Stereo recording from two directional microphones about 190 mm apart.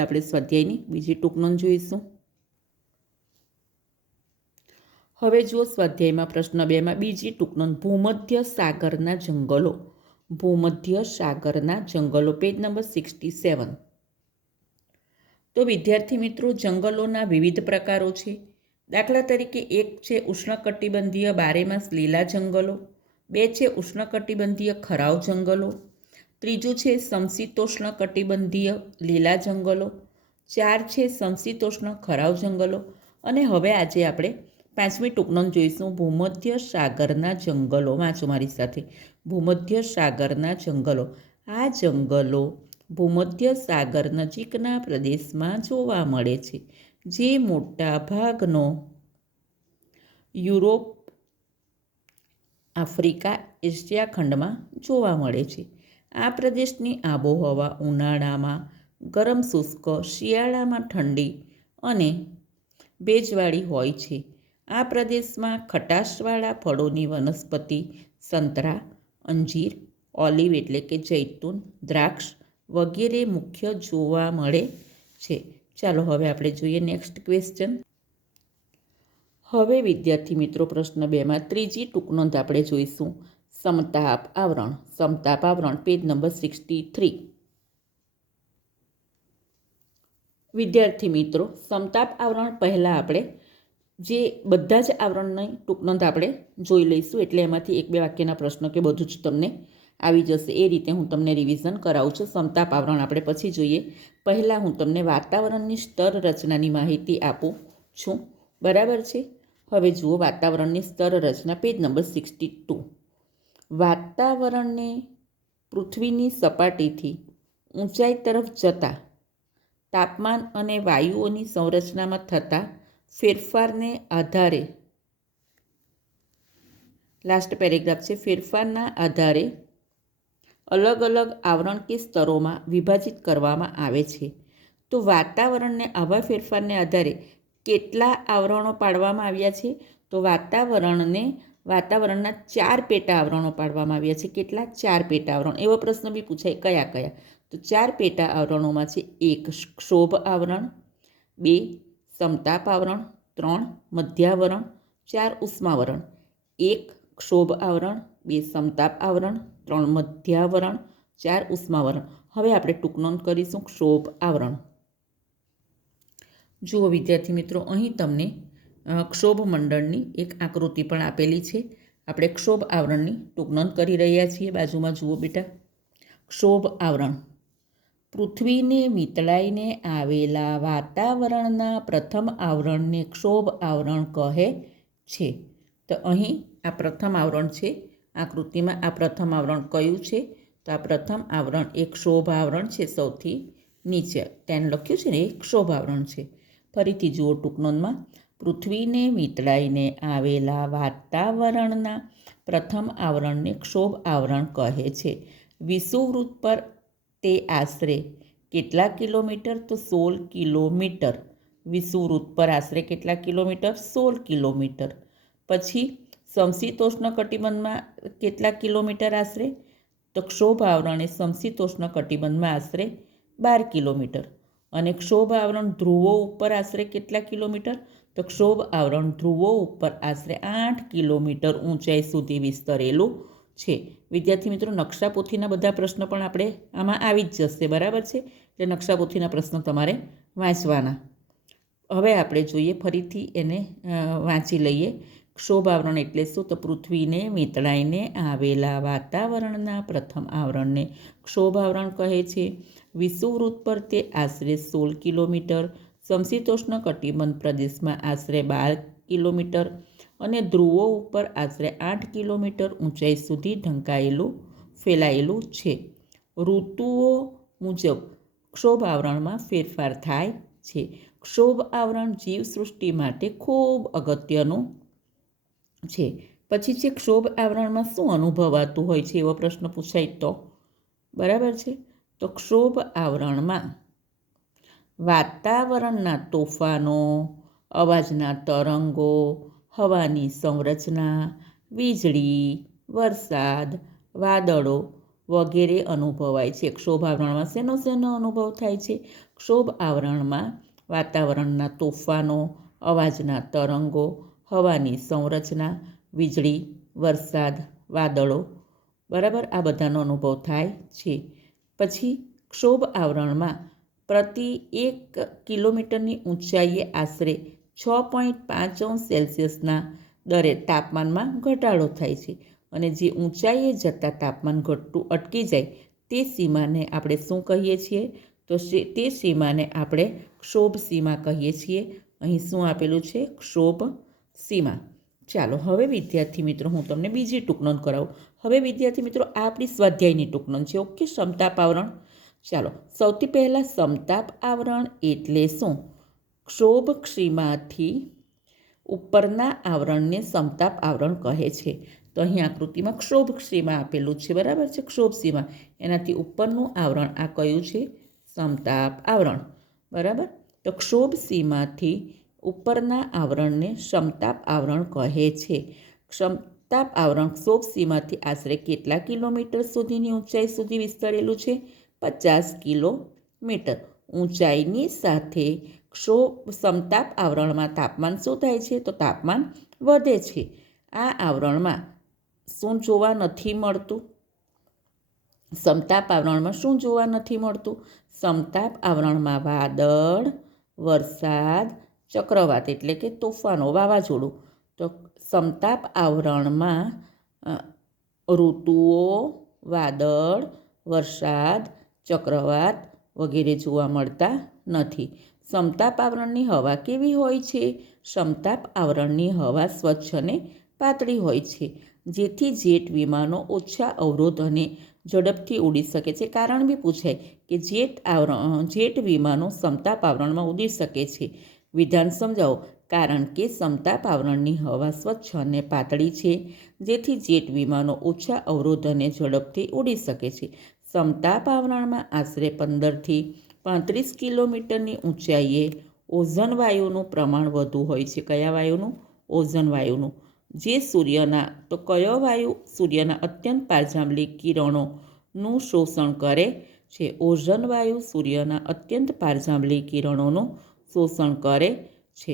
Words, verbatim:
આપણે સ્વાધ્યાયની બીજી ટૂંક નોંધ જોઈશું. હવે જો સ્વાધ્યાયમાં પ્રશ્ન બે માં બીજી ટૂંક નોંધ ભૂમધ્ય સાગરના જંગલો. ભૂમધ્ય સાગરના જંગલો પેજ નંબર સિક્સટી સેવન. તો વિદ્યાર્થી મિત્રો, જંગલોના વિવિધ પ્રકારો છે. દાખલા તરીકે એક છે ઉષ્ણકટિબંધીય બારેમાસ લીલા જંગલો, બે છે ઉષ્ણકટિબંધીય ખરાવ જંગલો, ત્રીજું છે સમશીતોષ્ણ કટિબંધીય લીલા જંગલો, ચાર છે સમશીતોષ્ણ ખરાવ જંગલો, અને હવે આજે આપણે પાંચમી ટૂંક નોંધ જોઈશું ભૂમધ્ય સાગરના જંગલો. વાંચો મારી સાથે, ભૂમધ્ય સાગરના જંગલો. આ જંગલો ભૂમધ્ય સાગર નજીકના પ્રદેશમાં જોવા મળે છે, જે મોટા ભાગનો યુરોપ, આફ્રિકા, એશિયા ખંડમાં જોવા મળે છે. આ પ્રદેશની આબોહવા ઉનાળામાં ગરમ શુષ્ક, શિયાળામાં ઠંડી અને ભેજવાળી હોય છે. આ પ્રદેશમાં ખટાશવાળા ફળોની વનસ્પતિ સંતરા, અંજીર, ઓલિવ એટલે કે જૈતુન, દ્રાક્ષ વગેરે મુખ્ય જોવા મળે છે. ચાલો હવે આપણે જોઈએ નેક્સ્ટ ક્વેશ્ચન. હવે વિદ્યાર્થી મિત્રો, પ્રશ્ન બેમાં ત્રીજી ટૂંક નોંધ આપણે જોઈશું સમતાપ આવરણ. સમતાપ આવરણ પેજ નંબર સિક્સટી થ્રી. વિદ્યાર્થી મિત્રો, સમતાપ આવરણ પહેલાં આપણે જે બધા જ આવરણની ટૂંક નોંધ આપણે જોઈ લઈશું, એટલે એમાંથી એક બે વાક્યના પ્રશ્નો કે બધું જ તમને આવી જશે. એ રીતે હું તમને રિવિઝન કરાવું છું. સમતાપ આવરણ આપણે પછી જોઈએ. પહેલાં હું તમને વાતાવરણની સ્તર રચનાની માહિતી આપું છું, બરાબર છે. હવે જુઓ વાતાવરણની સ્તર રચના પેજ નંબર સિક્સટી ટુ. વાતાવરણને પૃથ્વીની સપાટીથી ઊંચાઈ તરફ જતાં તાપમાન અને વાયુઓની સંરચનામાં થતા ફેરફારને આધારે, લાસ્ટ પેરેગ્રાફ છે, ફેરફારના આધારે અલગ અલગ આવરણ કે સ્તરોમાં વિભાજિત કરવામાં આવે છે. તો વાતાવરણને આવા ફેરફારને આધારે કેટલા આવરણો પાડવામાં આવ્યા છે? તો વાતાવરણને વાતાવરણના ચાર પેટા આવરણો પાડવામાં આવ્યા છે. કેટલા? ચાર પેટા આવરણ. એવો પ્રશ્ન બી પૂછાય, કયા કયા? તો ચાર પેટા આવરણોમાં છે એક ક્ષોભ આવરણ, બે સમતાપ આવરણ, ત્રણ મધ્યાવરણ, ચાર ઉષ્માવરણ. એક ક્ષોભ આવરણ, બે સમતાપ આવરણ, ત્રણ મધ્યાવરણ, ચાર ઉષ્માવરણ. હવે આપણે ટૂંક નોંધ કરીશું ક્ષોભ આવરણ. જુઓ વિદ્યાર્થી મિત્રો, અહીં તમને ક્ષોભ મંડળની એક આકૃતિ પણ આપેલી છે. આપણે ક્ષોભ આવરણની ટૂંક નોંધ કરી રહ્યા છીએ. બાજુમાં જુઓ બેટા, ક્ષોભ આવરણ પૃથ્વીને વીંટળાઈને આવેલા વાતાવરણના પ્રથમ આવરણને ક્ષોભ આવરણ કહે છે. તો અહીં આ પ્રથમ આવરણ છે. આકૃતિમાં આ પ્રથમ આવરણ કયું છે? તો આ પ્રથમ આવરણ એ ક્ષોભ આવરણ છે. સૌથી નીચે ત્યાં લખ્યું છે ને, એ ક્ષોભ આવરણ છે. ફરીથી જુઓ ટૂંક નોંધમાં, પૃથ્વીને વીંટળાઈને આવેલા વાતાવરણના પ્રથમ આવરણને ક્ષોભ આવરણ કહે છે. વિષુવવૃત્ત પર તે આશરે કેટલા કિલોમીટર? તો સોળ કિલોમીટર. વિષુવવૃત્ત પર આશરે કેટલા કિલોમીટર? સોળ કિલોમીટર. પછી સમશીતોષ્ણ કટિબંધમાં કેટલા કિલોમીટર આશરે? તો ક્ષોભ આવરણ એ સમશીતોષ્ણ કટિબંધમાં આશરે બાર કિલોમીટર. અને ક્ષોભ આવરણ ધ્રુવો ઉપર આશરે કેટલા કિલોમીટર? તો ક્ષોભ આવરણ ધ્રુવો ઉપર આશરે આઠ કિલોમીટર ઊંચાઈ સુધી વિસ્તરેલું છે. વિદ્યાર્થી મિત્રો, નકશાપોથીના બધા પ્રશ્નો પણ આપણે આમાં આવી જ જશે, બરાબર છે. એટલે નકશાપોથીના પ્રશ્નો તમારે વાંચવાના. હવે આપણે જોઈએ, ફરીથી એને વાંચી લઈએ. ક્ષોભ આવરણ એટલે શું? તો પૃથ્વીને વીંટળાઈને આવેલા વાતાવરણના પ્રથમ આવરણને ક્ષોભ આવરણ કહે છે. વિષુવવૃત્ત પર તે આશરે સોળ કિલોમીટર, સમશીતોષ્ણ કટિબંધ પ્રદેશમાં આશરે બાર કિલોમીટર અને ધ્રુવો ઉપર આશરે આઠ કિલોમીટર ઊંચાઈ સુધી ઢંકાયેલું ફેલાયેલું છે. ઋતુઓ મુજબ ક્ષોભ આવરણમાં ફેરફાર થાય છે. ક્ષોભ આવરણ જીવસૃષ્ટિ માટે ખૂબ અગત્યનું છે. પછી છે ક્ષોભ આવરણમાં શું અનુભવાતું હોય છે, એવો પ્રશ્ન પૂછાય તો બરાબર છે. તો ક્ષોભ આવરણમાં વાતાવરણના તોફાનો, અવાજના તરંગો, હવાની સંરચના, વીજળી, વરસાદ, વાદળો વગેરે અનુભવાય છે. ક્ષોભ આવરણમાં શેનો શેનો અનુભવ થાય છે? ક્ષોભ આવરણમાં વાતાવરણના તોફાનો, અવાજના તરંગો, હવાની સંરચના, વીજળી, વરસાદ, વાદળો, બરાબર, આ બધાનો અનુભવ થાય છે. પછી ક્ષોભ આવરણમાં પ્રતિ એક કિલોમીટરની ઊંચાઈએ આશરે છ પોઈન્ટ પાંચ અંશ સેલ્સિયસના દરે તાપમાનમાં ઘટાડો થાય છે. અને જે ઊંચાઈએ જતાં તાપમાન ઘટતું અટકી જાય તે સીમાને આપણે શું કહીએ છીએ? તો તે સીમાને આપણે ક્ષોભ સીમા કહીએ છીએ. અહીં શું આપેલું છે? ક્ષોભ સીમા. ચાલો હવે વિદ્યાર્થી મિત્રો હું તમને બીજી ટૂંકનોંધ કરાવું. હવે વિદ્યાર્થી મિત્રો આ આપણી સ્વાધ્યાયની ટૂંકનોંધ છે. ઓકે, સમતાપ આવરણ. ચાલો સૌથી પહેલાં સમતાપ આવરણ એટલે શું? ક્ષોભ સીમાથી ઉપરના આવરણને સમતાપ આવરણ કહે છે. તો અહીં આકૃતિમાં ક્ષોભ સીમા આપેલું છે, બરાબર છે. ક્ષોભ સીમા એનાથી ઉપરનું આવરણ આ કયું છે? સમતાપ આવરણ, બરાબર. તો ક્ષોભ સીમાથી ઉપરના આવરણને સમતાપ આવરણ કહે છે. સમતાપ આવરણ ક્ષોભ સીમાથી આશરે કેટલા કિલોમીટર સુધીની ઊંચાઈ સુધી વિસ્તરેલું છે? પચાસ કિલોમીટર ઊંચાઈની સાથે ક્ષોભ સમતાપ આવરણમાં તાપમાન શું થાય છે? તો તાપમાન વધે છે. આ આવરણમાં શું જોવા નથી મળતું? સમતાપ આવરણમાં શું જોવા નથી મળતું? સમતાપ આવરણમાં વાદળ, વરસાદ, ચક્રવાત એટલે કે તોફાનો, વાવાઝોડું. તો સમતાપ આવરણમાં ઋતુઓ, વાદળ, વરસાદ, ચક્રવાત વગેરે જોવા મળતા નથી. સમતાપ આવરણની હવા કેવી હોય છે? સમતાપ આવરણની હવા સ્વચ્છ અને પાતળી હોય છે, જેથી જેટ વિમાનો ઓછા અવરોધ અને ઝડપથી ઉડી શકે છે. કારણ બી પૂછાય કે જેટ આવરણ જેટ વિમાનો સમતાપ આવરણમાં ઉડી શકે છે. વિધાન સમજાવો. કારણ કે સમતાપ આવરણની હવા સ્વચ્છ અને પાતળી છે, જેથી જેટ વિમાનો ઓછા અવરોધ અને ઝડપથી ઉડી શકે છે. સમતાપ આવરણમાં આશરે પંદરથી પાંત્રીસ કિલોમીટરની ઊંચાઈએ ઓઝોન વાયુનું પ્રમાણ વધુ હોય છે. કયા વાયુનું? ઓઝોન વાયુનું. જે સૂર્યના તો કયો વાયુ સૂર્યના અત્યંત પારજાંબલી કિરણોનું શોષણ કરે છે? ઓઝોન વાયુ સૂર્યના અત્યંત પારજાંબલી કિરણોનું શોષણ કરે છે.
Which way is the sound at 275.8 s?
35° right (ahead or behind).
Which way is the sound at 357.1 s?
45° right (ahead or behind).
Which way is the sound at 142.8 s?
40° right (ahead or behind).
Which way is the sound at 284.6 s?
35° right (ahead or behind).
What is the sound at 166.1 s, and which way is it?
Whispering, 45° right (ahead or behind).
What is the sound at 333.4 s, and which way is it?
A woman's voice, 40° right (ahead or behind).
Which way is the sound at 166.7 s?
45° right (ahead or behind).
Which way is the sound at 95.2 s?
35° right (ahead or behind).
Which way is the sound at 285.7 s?
30° right (ahead or behind).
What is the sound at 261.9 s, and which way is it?
A woman's voice, 30° right (ahead or behind).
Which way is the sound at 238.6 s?
35° right (ahead or behind).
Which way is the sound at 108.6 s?
40° right (ahead or behind).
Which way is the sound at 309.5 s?
30° right (ahead or behind).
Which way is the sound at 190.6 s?
45° right (ahead or behind).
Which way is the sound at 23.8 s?
50° right (ahead or behind).